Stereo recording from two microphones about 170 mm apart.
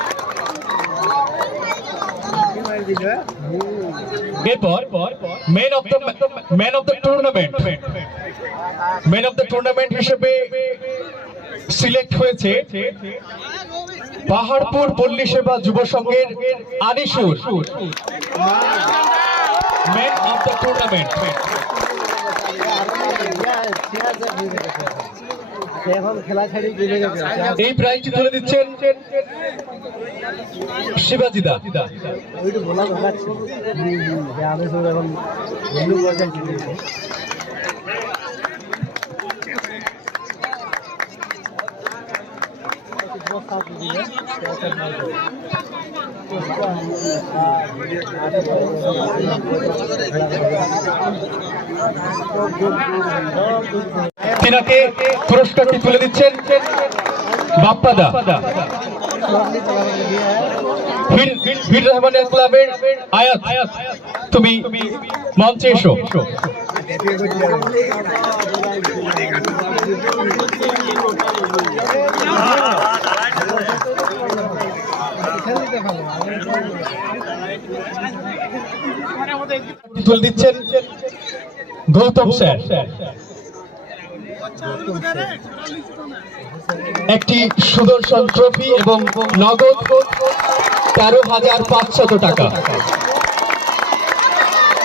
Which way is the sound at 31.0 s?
50° right (ahead or behind).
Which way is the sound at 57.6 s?
45° right (ahead or behind).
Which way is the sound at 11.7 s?
45° right (ahead or behind).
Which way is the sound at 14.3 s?
40° right (ahead or behind).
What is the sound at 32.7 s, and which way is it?
Speech, 35° left (ahead or behind).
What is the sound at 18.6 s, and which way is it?
Speech, 55° left (ahead or behind).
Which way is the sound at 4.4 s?
45° right (ahead or behind).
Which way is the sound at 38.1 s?
20° right (ahead or behind).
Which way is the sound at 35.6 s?
30° left (ahead or behind).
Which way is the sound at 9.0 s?
45° right (ahead or behind).